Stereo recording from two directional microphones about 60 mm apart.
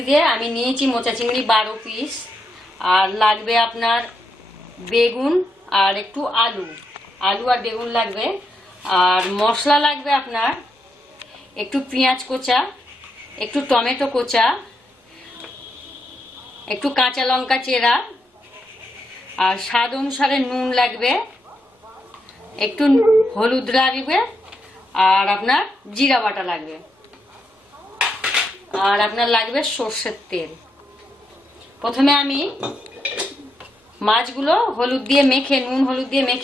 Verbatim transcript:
দিয়ে আমি নিয়েছি মোচা চিংড়ি বারো পিস, আর লাগবে আপনার বেগুন আর একটু আলু, আলু আর বেগুন লাগবে। আর মশলা লাগবে আপনার একটু পেঁয়াজ কোচা, একটু টমেটো কোচা, একটু কাঁচা লঙ্কা চেরা, আর স্বাদ অনুসারে নুন লাগবে, একটু হলুদ লাগবে, আর আপনার জিরা বাটা লাগবে, আর আপনার লাগবে সর্ষের তেল। প্রথমে আমি মাছগুলো হলুদ দিয়ে মেখে নুন হলুদ দিয়ে মেখে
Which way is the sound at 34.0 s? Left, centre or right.
Centre.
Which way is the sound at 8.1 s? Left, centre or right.
Centre.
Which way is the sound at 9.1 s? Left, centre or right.
Centre.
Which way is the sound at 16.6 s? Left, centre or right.
Centre.